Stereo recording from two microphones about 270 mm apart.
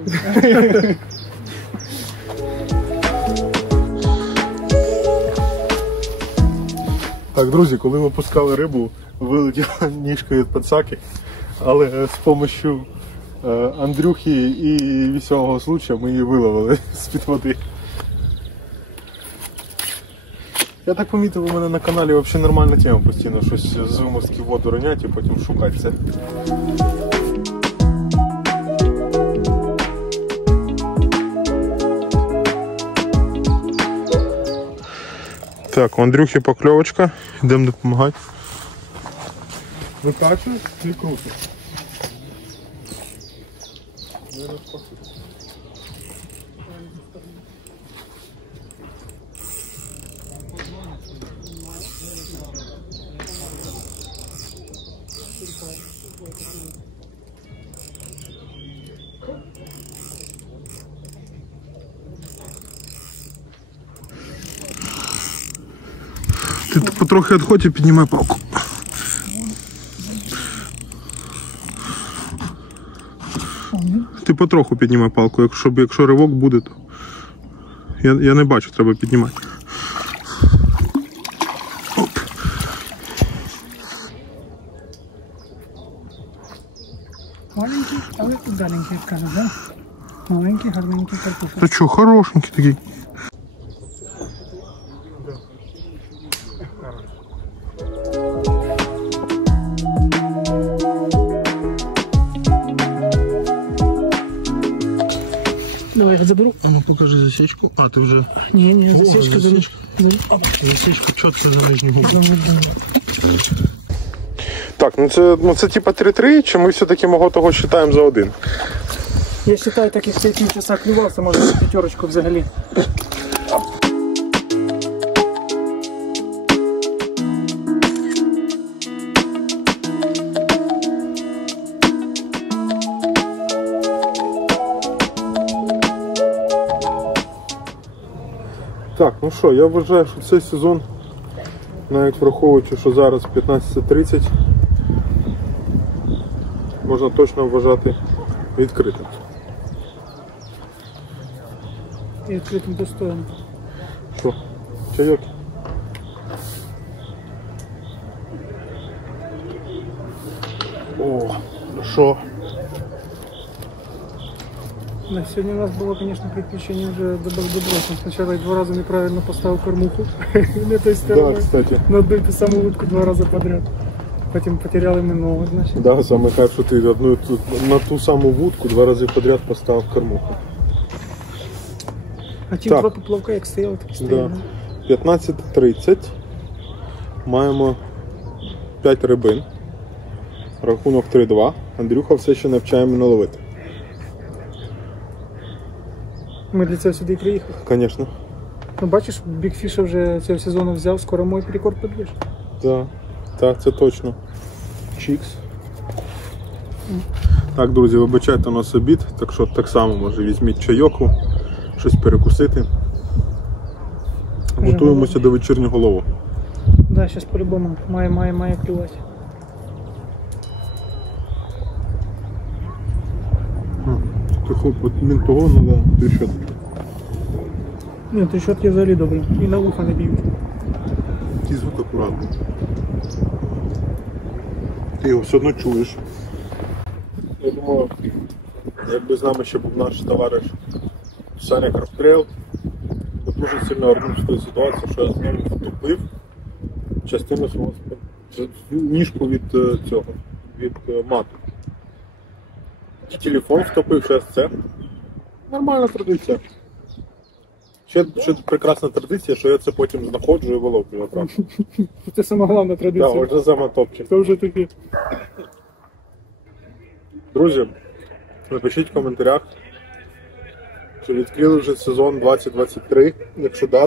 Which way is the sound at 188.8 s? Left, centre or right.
Centre.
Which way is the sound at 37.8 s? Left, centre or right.
Centre.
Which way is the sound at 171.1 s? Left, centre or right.
Centre.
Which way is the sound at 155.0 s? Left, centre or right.
Centre.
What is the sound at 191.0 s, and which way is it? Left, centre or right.
Speech, centre.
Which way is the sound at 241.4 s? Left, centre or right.
Centre.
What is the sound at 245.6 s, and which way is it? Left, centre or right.
Speech, centre.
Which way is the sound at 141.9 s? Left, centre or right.
Centre.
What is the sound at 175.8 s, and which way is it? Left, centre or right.
Speech, centre.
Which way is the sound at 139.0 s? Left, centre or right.
Centre.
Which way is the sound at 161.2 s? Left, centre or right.
Centre.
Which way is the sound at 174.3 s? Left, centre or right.
Centre.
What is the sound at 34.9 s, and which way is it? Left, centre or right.
Speech, centre.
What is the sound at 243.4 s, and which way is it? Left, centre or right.
Speech, right.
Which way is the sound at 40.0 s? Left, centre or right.
Right.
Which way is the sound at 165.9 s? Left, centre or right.
Centre.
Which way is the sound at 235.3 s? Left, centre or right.
Centre.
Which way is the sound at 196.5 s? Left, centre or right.
Centre.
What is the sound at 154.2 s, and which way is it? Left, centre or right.
Speech, right.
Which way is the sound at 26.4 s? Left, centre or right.
Centre.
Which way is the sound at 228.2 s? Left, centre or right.
Centre.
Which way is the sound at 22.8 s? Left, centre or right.
Centre.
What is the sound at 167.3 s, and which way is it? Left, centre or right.
Speech, centre.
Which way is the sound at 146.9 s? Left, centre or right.
Centre.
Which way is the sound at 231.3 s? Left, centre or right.
Centre.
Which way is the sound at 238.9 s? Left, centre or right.
Centre.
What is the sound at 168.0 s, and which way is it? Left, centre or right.
Speech, centre.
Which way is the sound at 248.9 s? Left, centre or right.
Centre.